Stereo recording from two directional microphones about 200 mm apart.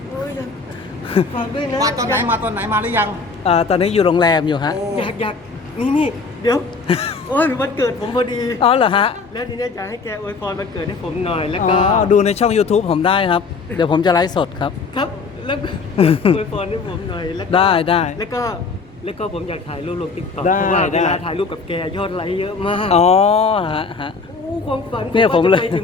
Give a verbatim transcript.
ฝากด้วยนะมาตอนไหนมาตอนไหนมาหรือยังอ่าตอนนี้อยู่โรงแรมอยู่ฮะอยากอยากนี่นี่เดี๋ยวโอ้ยวันเกิดผมพอดีอ๋อเหรอฮะแล้วทีนี้อยากให้แกอวยพรวันเกิดให้ผมหน่อยแล้วก็ดูในช่อง YouTube ผมได้ครับเดี๋ยวผมจะไลฟ์สดครับครับแล้วอวยพรให้ผมหน่อยแล้วได้ได้แล้วก็แล้วก็ผมอยากถ่ายรูปลง ติ๊กต็อก เพราะว่าเวลาถ่ายรูปกับแกยอดไลค์เยอะมากอ๋อฮะฮะโอ้ความฝันเนี่ยผมเลย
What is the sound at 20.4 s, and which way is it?
A woman's voice, 45° left (ahead or behind).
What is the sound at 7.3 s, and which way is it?
Speech, 10° left (ahead or behind).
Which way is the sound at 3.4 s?
30° left (ahead or behind).